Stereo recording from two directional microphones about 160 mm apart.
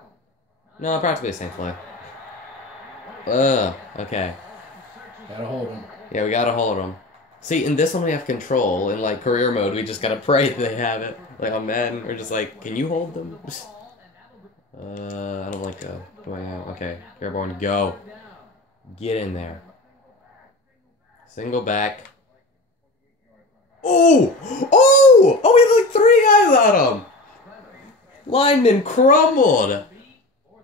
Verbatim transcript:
No, practically the same play. Ugh, okay. Gotta hold him. Yeah, we gotta hold him. See, in this one we have control. In, like, career mode, we just gotta pray that they have it. Like, on Madden, we're just like, can you hold them? uh, I don't like go. What do I have? Okay, everyone go. Get in there. Single back. Oh! Oh! Oh, we had like three guys on him! Lineman crumbled!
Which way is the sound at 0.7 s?
50° left (ahead or behind).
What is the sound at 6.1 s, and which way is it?
Speech, 50° left (ahead or behind).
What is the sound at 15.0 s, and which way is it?
Speech, 55° left (ahead or behind).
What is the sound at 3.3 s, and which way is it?
Speech, 50° left (ahead or behind).